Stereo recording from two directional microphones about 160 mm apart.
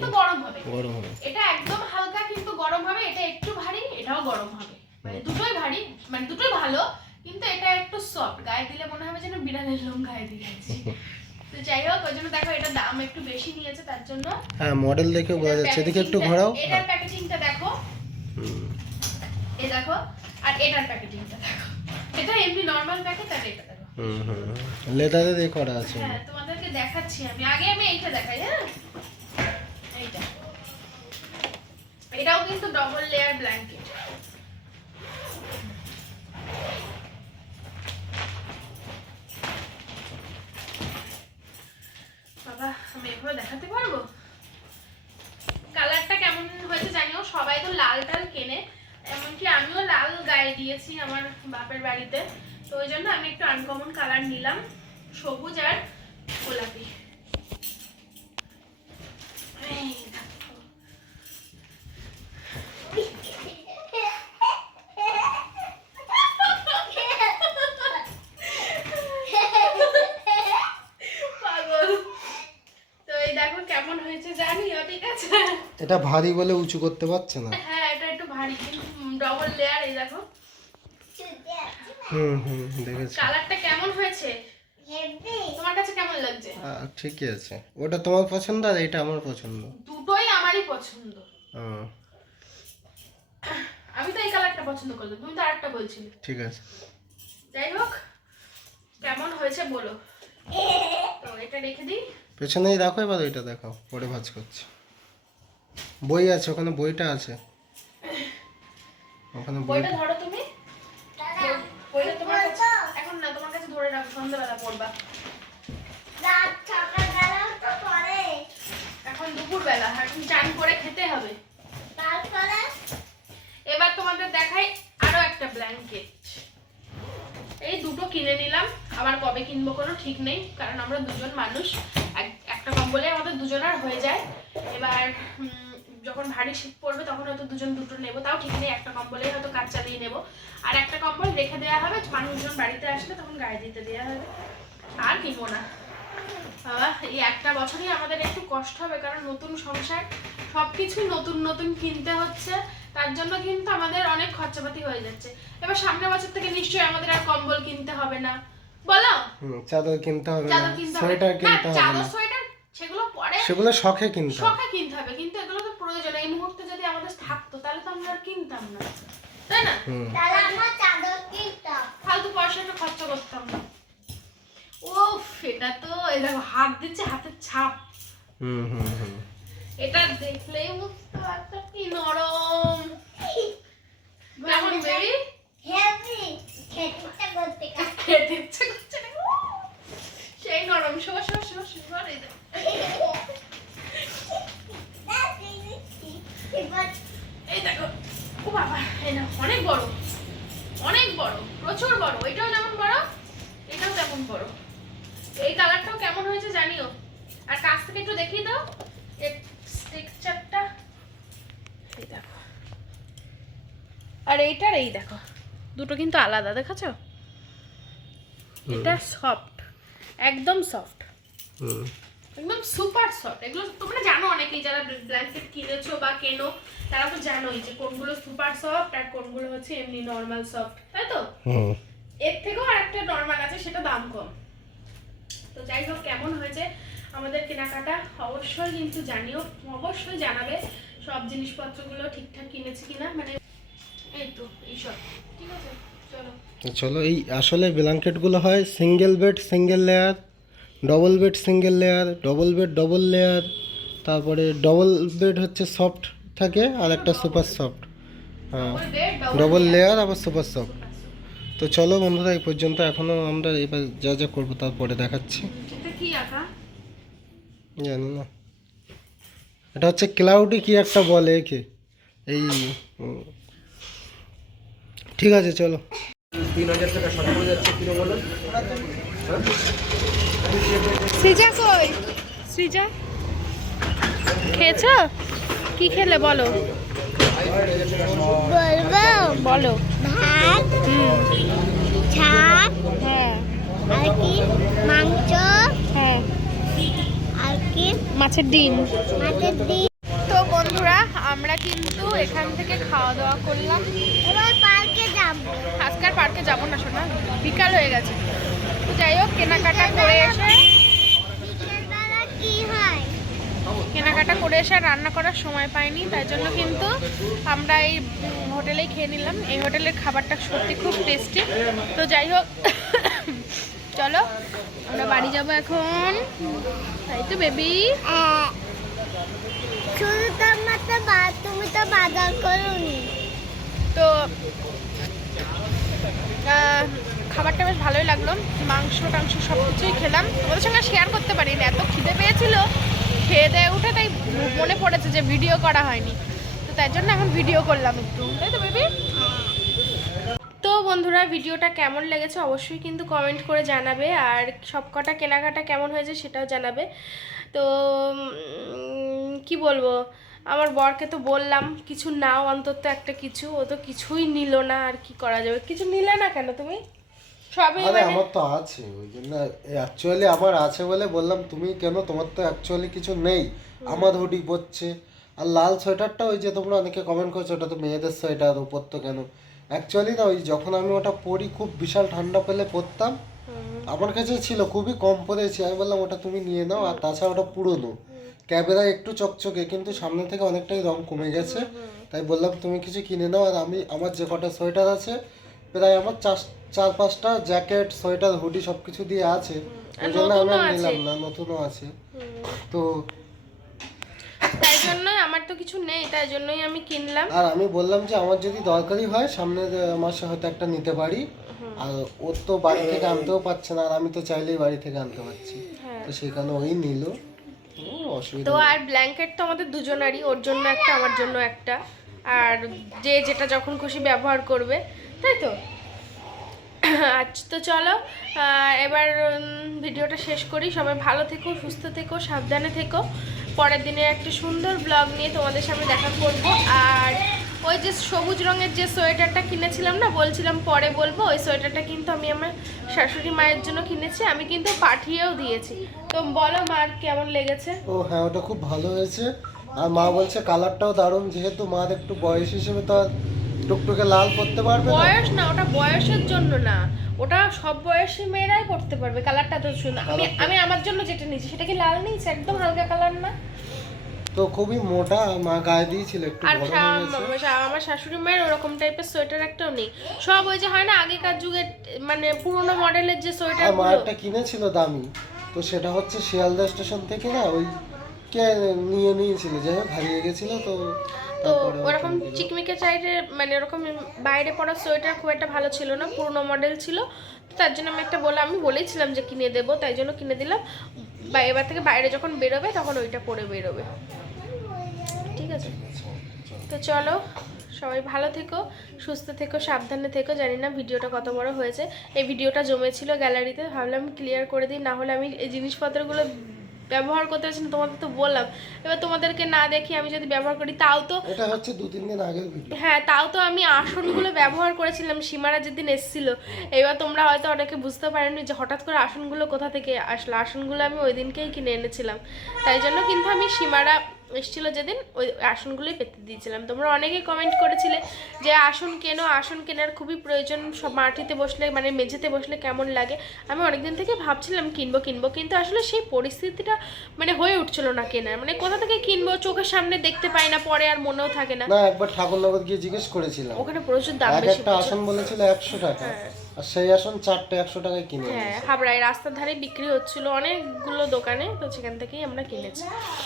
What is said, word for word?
গরম হবে গরম হবে এটা একদম হালকা কিন্তু গরম হবে এটা একটু ভারী এটাও গরম হবে মানে দুটোই ভারী মানে দুটোই ভালো কিন্তু এটা একটু সফট গায়ে দিলে মনে হবে যেন বিড়ালের লোম গায়ে দিয়েছি তো যাই হোক ওই জন্য দেখো এটা দাম একটু বেশি নিয়েছে তার জন্য হ্যাঁ মডেল দেখে বোঝা যাচ্ছে এদিকে একটু ঘোরাও এটার প্যাকেজিংটা দেখো এই দেখো আর এটার প্যাকেজিংটা দেখো এটা এমনি নরমাল প্যাকেট আর এটা দেখো হুম হুম লেদারে দিয়ে করা আছে হ্যাঁ তোমাদেরকে দেখাচ্ছি আমি আগে আমি এইটা দেখাই হ্যাঁ এইটা এটাও কিন্তু ডাবল লেয়ার ব্ল্যাঙ্কেট বাবা আমি এভাবে দেখাতে পারবো কালারটা কেমন হয়েছে জানিও সবাই তো লাল টাল কেনে এমনকি আমিও লাল গায়ে দিয়েছি আমার বাপের বাড়িতে তো ওই জন্য আমি একটু আনকমন কালার নিলাম সবুজ আর গোলাপি তো এই দেখো কেমন হয়েছে জানিও ঠিক আছে এটা ভারী বলে উঁচু করতে পারছে না হ্যাঁ এটা একটু ভারী ডবল লেয়ার এই দেখো হুম হুম দেখেছি কালারটা কেমন হয়েছে হেভি তোমার কাছে কেমন লাগছে ঠিকই আছে ওটা তোমার পছন্দ আর এটা আমার পছন্দ দুটোই আমারই পছন্দ হ্যাঁ আমি তো এই কালারটা পছন্দ করলাম তুমি তো আরেকটা বলছিলে ঠিক আছে যাই হোক কেমন হয়েছে বলো তো এটা রেখে দিই পেছনেই রাখো এবার ওইটা দেখাও পরে ভাঁজ করছি বই আছে ওখানে বইটা আছে ওখানে বইটা ধরো তুমি বইটা তোমার কাছে এখন না তোমার কাছে ধরে রাখো সন্ধ্যাবেলা পড়বা রাত সকালবেলা তো পড়ে এখন দুপুরবেলা এখন চান করে খেতে হবে তারপরে এবার তোমাদের দেখাই আরো একটা ব্ল্যাঙ্কেট এই দুটো কিনে নিলাম আবার কবে কিনবো কোনো ঠিক নেই কারণ আমরা দুজন মানুষ একটা কম্বলে আমাদের দুজনের হয়ে যায় এবার যখন ভারী শীত পড়বে তখন হয়তো দুজন দুটো নেব তাও ঠিক নেই একটা কম্বলে হয়তো কাজ চালিয়ে নেব আর একটা কম্বল রেখে দেওয়া হবে মানুষজন বাড়িতে আসলে তখন গায়ে দিতে দেওয়া হবে আর কিনবো না বাবা এই একটা বছরই আমাদের একটু কষ্ট হবে কারণ নতুন সংসার সব কিছুই নতুন নতুন কিনতে হচ্ছে তার জন্য কিন্তু আমাদের অনেক খরচাপাতি হয়ে যাচ্ছে এবার সামনের বছর থেকে নিশ্চয়ই আমাদের আর কম্বল কিনতে হবে না বলো চাদর কিনতে হবে না সোয়েটার কিনতে হবে না চাদর সোয়েটার সেগুলো পরে সেগুলো শখে কিনতে হবে শখে কিনতে হবে কিন্তু এগুলো তো প্রয়োজন এই মুহূর্তে যদি আমাদের থাকতো তাহলে তো আমরা আর কিনতাম না তাই না তাহলে আমরা চাদর কিনতাম ফালতু পয়সাটা খরচ করতাম না ওফ এটা তো এই দেখো হাত দিচ্ছে হাতের ছাপ হুম হুম হুম এটা দেখলেই বুঝতে পারছো কি নরম কেমন বেবি হেভি খেতে করতে খেতে ইচ্ছে করছে না সেই নরম শো শো শো শো করে দে এই দেখো ও বাবা এটা অনেক বড় অনেক বড় প্রচুর বড় এটাও যেমন বড় এটাও তেমন বড় এই কালারটাও কেমন হয়েছে জানিও আর কাছ থেকে একটু দেখিয়ে দাও এর টেক্সচারটা এই দেখো আর এইটার এই দেখো দুটো কিন্তু আলাদা দেখাছো এটা সফট একদম সফট হুম একদম সুপার সফট এগুলো তোমরা জানো অনেকেই যারা ব্ল্যাঙ্কেট কিনেছো বা কেনো তারা তো জানোই যে কোনগুলো সুপার সফট আর কোনগুলো হচ্ছে এমনি নরমাল সফট তাই তো হুম এর থেকেও আরেকটা নরমাল আছে সেটা দাম কম তো যাই হোক কেমন হয়েছে আমাদের কেনাকাটা অবশ্যই কিন্তু জানিও অবশ্যই জানাবে সব জিনিসপত্রগুলো ঠিকঠাক কিনেছি কিনা মানে এই তো এইসব ঠিক আছে চলো চলো এই আসলে ব্ল্যাঙ্কেটগুলো হয় single bed single layer double bed single layer double bed double layer তারপরে ডবল বেড হচ্ছে সফট থাকে আর একটা সুপার সফট হ্যাঁ ডবল লেয়ার আবার সুপার সফট তো চলো বন্ধুরা এই পর্যন্ত এখনও আমরা এবার যা যা করবো তারপরে দেখাচ্ছি এটা কি আঁকা জানি না এটা হচ্ছে ক্লাউডি কি একটা বলে একে এই ঠিক আছে চলো তিন হাজার টাকা সব হয়ে যাচ্ছে কিরকম বলো সৃজা কই? সৃজা খেয়েছো? কি খেলে বলো? বলবো? বলো। ভাত, শাক, হ্যাঁ, আর কি মাংস, হ্যাঁ, আর কি মাছের ডিম। মাছের ডিম। তো বন্ধুরা আমরা কিন্তু এখান থেকে খাওয়া দাওয়া করলাম, এবার পার্কে যাব। আজকে আর পার্কে যাব না শোনা, বিকাল হয়ে গেছে। তো যাই হোক কেনাকাটা করে এসে বিকেলবেলা কি হয়, কেনাকাটা করে এসে রান্না করার সময় পাইনি, তাই জন্য কিন্তু আমরা এই হোটেলেই খেয়ে নিলাম। এই হোটেলের খাবারটা সত্যি খুব টেস্টি। তো যাই হোক চলো আমরা বাড়ি যাবো এখন, তাই তো বেবি? তুমি তো বাজার করোনি। তো খাবারটা বেশ ভালোই লাগলো, মাংস টাংস সব কিছুই খেলাম। ওদের সঙ্গে শেয়ার করতে পারিনি, এত খিদে পেয়েছিল খেয়ে দেয়ে উঠে, তাই মনে পড়েছে যে ভিডিও করা হয়নি, তো তাই জন্য এখন ভিডিও করলাম একটু, তাই তো বেবি? তো বন্ধুরা ভিডিওটা কেমন লেগেছে অবশ্যই কিন্তু কমেন্ট করে জানাবে, আর সবকটা কেনাকাটা কেমন হয়েছে সেটাও জানাবে। তো কি বলবো, আমার বরকে তো বললাম কিছু নাও অন্তত একটা কিছু, ও তো কিছুই নিল না, আর কি করা যাবে? কিছু নিলে না কেন তুমি? সবই আরে আমার তো আছে, ওই জন্য অ্যাকচুয়ালি আমার আছে বলে বললাম। তুমি কেন, তোমার তো অ্যাকচুয়ালি কিছু নেই। আমার হুডি পরছে, আর লাল সোয়েটারটা ওই যে তোমরা অনেকে কমেন্ট করছো ওটা তো মেয়েদের সোয়েটার, উপর তো কেন? অ্যাকচুয়ালি না, ওই যখন আমি ওটা পরি খুব বিশাল ঠান্ডা পেলে পরতাম, আমার কাছে ছিল, খুবই কম পরেছি। আমি বললাম ওটা তুমি নিয়ে নাও, আর তাছাড়া ওটা পুরনো, ক্যামেরা একটু চকচকে কিন্তু সামনে থেকে অনেকটাই রং কমে গেছে, তাই বললাম তুমি কিছু কিনে নাও। আর আমি আমার যে কটা সোয়েটার আছে প্রায় আমার চার চার পাঁচটা জ্যাকেট সোয়েটার হুডি সব কিছু দিয়ে আছে, ওই জন্য আমি নিলাম না, নতুনও আছে। তো তাই জন্যই আমার তো কিছু নেই, তাই জন্যই আমি কিনলাম। আর আমি বললাম যে আমার যদি দরকারি হয় সামনের মাসে হয়তো একটা নিতে পারি, আর ওর তো বাড়ি থেকে আনতেও পারছে না, আর আমি তো চাইলেই বাড়ি থেকে আনতে পারছি, তো সেখানে ওই নিল। তো আর ব্ল্যাঙ্কেট তো আমাদের দুজনারই, ওর জন্য একটা আমার জন্য একটা, আর যে যেটা যখন খুশি ব্যবহার করবে, তাই তো? আচ্ছা তো চলো এবার ভিডিওটা শেষ করি। সবাই ভালো থেকো, সুস্থ থেকো, সাবধানে থেকো। পরের দিনের একটা সুন্দর ব্লগ নিয়ে তোমাদের সামনে দেখা করব। আর ওই যে সবুজ রঙের যে সোয়েটারটা কিনেছিলাম না, বলছিলাম পরে বলবো, ওই সোয়েটারটা কিন্তু আমি আমার শাশুড়ি মায়ের জন্য কিনেছি, আমি কিন্তু পাঠিয়েও দিয়েছি। তো বলো মার কেমন লেগেছে? ও হ্যাঁ, ওটা খুব ভালো হয়েছে। আর মা বলছে কালারটাও দারুণ, যেহেতু মার একটু বয়স হিসেবে তো টুকটুকে লাল পরতে পারবে না। বয়স না, ওটা বয়সের জন্য না, ওটা সব বয়সী মেয়েরাই পরতে পারবে। কালারটা তো সুন্দর। আমি আমি আমার জন্য যেটা নিয়েছি সেটা কি লাল নিয়েছি, একদম হালকা কালার না, তো খুবই মোটা, মা গায়ে দিয়েছিল একটু বড় হয়েছে। আর আমার শাশুড়ি মায়ের ওরকম টাইপের সোয়েটার একটাও নেই, সব ওই যে হয় না আগেকার যুগের মানে পুরনো মডেলের যে সোয়েটার। মা একটা কিনেছিল দামি, তো সেটা হচ্ছে শিয়ালদা স্টেশন থেকে না, ওই কে নিয়ে নিয়েছিল, যাই হোক হারিয়ে গেছিল। তো তো ওরকম চিকমিকে চাইতে মানে ওরকম বাইরে পরা সোয়েটার খুব একটা ভালো ছিল না, পুরনো মডেল ছিল, তার জন্য আমি একটা বলে আমি বলেছিলাম যে কিনে দেবো, তাই জন্য কিনে দিলাম। বা এবার থেকে বাইরে যখন বেরোবে তখন ওইটা পরে বেরোবে, ঠিক আছে? তো চলো সবাই ভালো থেকো, সুস্থ থেকো, সাবধানে থেকো। জানি না ভিডিওটা কত বড় হয়েছে, এই ভিডিওটা জমেছিল গ্যালারিতে, ভাবলাম ক্লিয়ার করে দিই, না হলে আমি এই জিনিসপত্রগুলো ব্যবহার করতে পারছি না। তোমাদের তো বললাম, এবার তোমাদেরকে না দেখি আমি যদি ব্যবহার করি, তাও তো এটা হচ্ছে দু তিন দিন আগের ভিডিও। হ্যাঁ, তাও তো আমি আসনগুলো ব্যবহার করেছিলাম সীমারা যেদিন এসেছিল। এবার তোমরা হয়তো অনেকে বুঝতে পারেনি যে হঠাৎ করে আসনগুলো কোথা থেকে আসলো। আসনগুলো আমি ওই দিনকেই কিনে এনেছিলাম, তাই জন্য কিন্তু আমি সীমারা এসেছিল যেদিন ওই আসনগুলোই পেতে দিয়েছিলাম। তোমরা অনেকেই কমেন্ট করেছিলে যে আসন কেনো, আসন কেনার খুবই প্রয়োজন, সব মাটিতে বসলে মানে মেঝেতে বসলে কেমন লাগে। আমি অনেকদিন থেকে ভাবছিলাম কিনবো কিনবো কিন্তু আসলে সেই পরিস্থিতিটা মানে হয়ে উঠছিল না কেনার, মানে কোথা থেকে কিনবো, চোখের সামনে দেখতে পাই না, পরে আর মনেও থাকে না। না, একবার ঠাকুরনগর গিয়ে জিজ্ঞেস করেছিলাম, ওখানে প্রচুর দাম বেশি, একটা আসন বলেছিল একশো টাকা, আর সেই আসন চারটে একশো টাকায় কিনে। হ্যাঁ, হাবড়ায় রাস্তার ধারে বিক্রি হচ্ছিল অনেকগুলো দোকানে, তো সেখান থেকেই আমরা কিনেছি।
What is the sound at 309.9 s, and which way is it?
Speech, 15° left (ahead or behind).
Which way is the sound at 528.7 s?
Centre (ahead or behind).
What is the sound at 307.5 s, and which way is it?
Speech, 5° left (ahead or behind).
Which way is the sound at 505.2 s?
Centre (ahead or behind).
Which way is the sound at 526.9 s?
Centre (ahead or behind).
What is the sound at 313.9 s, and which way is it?
Speech, 10° left (ahead or behind).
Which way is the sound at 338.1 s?
15° right (ahead or behind).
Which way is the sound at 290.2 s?
5° left (ahead or behind).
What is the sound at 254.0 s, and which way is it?
Speech, 55° left (ahead or behind).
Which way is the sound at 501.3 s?
20° right (ahead or behind).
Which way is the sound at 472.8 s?
5° right (ahead or behind).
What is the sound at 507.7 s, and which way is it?
A woman's voice, 30° right (ahead or behind).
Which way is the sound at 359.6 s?
40° right (ahead or behind).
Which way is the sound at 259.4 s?
Centre (ahead or behind).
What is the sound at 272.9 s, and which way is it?
Dog, 20° left (ahead or behind).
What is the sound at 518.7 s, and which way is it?
A woman's voice, 5° right (ahead or behind).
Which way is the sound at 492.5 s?
20° right (ahead or behind).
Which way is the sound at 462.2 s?
Centre (ahead or behind).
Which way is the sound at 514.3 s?
30° right (ahead or behind).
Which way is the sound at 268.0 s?
Centre (ahead or behind).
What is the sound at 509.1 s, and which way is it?
A woman's voice, centre (ahead or behind).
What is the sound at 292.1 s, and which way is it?
Speech, 10° left (ahead or behind).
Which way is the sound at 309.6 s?
5° right (ahead or behind).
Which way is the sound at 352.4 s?
35° right (ahead or behind).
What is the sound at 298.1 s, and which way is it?
A woman's voice, 45° left (ahead or behind).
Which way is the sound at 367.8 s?
5° left (ahead or behind).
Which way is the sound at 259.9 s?
20° left (ahead or behind).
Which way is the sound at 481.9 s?
5° right (ahead or behind).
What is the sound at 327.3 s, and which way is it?
Speech, centre (ahead or behind).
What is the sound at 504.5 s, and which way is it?
A woman's voice, 35° right (ahead or behind).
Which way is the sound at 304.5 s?
10° left (ahead or behind).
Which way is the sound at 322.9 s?
10° left (ahead or behind).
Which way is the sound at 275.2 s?
Centre (ahead or behind).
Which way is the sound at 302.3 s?
15° right (ahead or behind).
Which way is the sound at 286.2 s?
35° left (ahead or behind).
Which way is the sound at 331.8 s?
15° right (ahead or behind).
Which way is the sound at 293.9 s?
Centre (ahead or behind).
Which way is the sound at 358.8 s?
20° right (ahead or behind).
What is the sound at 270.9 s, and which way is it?
A man's voice, 15° left (ahead or behind).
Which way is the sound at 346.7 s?
5° left (ahead or behind).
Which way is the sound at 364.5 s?
40° right (ahead or behind).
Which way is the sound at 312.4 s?
30° left (ahead or behind).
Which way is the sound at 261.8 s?
Centre (ahead or behind).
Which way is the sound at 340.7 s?
5° left (ahead or behind).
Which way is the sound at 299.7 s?
5° right (ahead or behind).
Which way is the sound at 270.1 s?
30° left (ahead or behind).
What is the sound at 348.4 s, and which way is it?
Speech, 15° right (ahead or behind).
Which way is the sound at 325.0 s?
10° right (ahead or behind).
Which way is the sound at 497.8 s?
25° right (ahead or behind).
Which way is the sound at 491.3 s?
Centre (ahead or behind).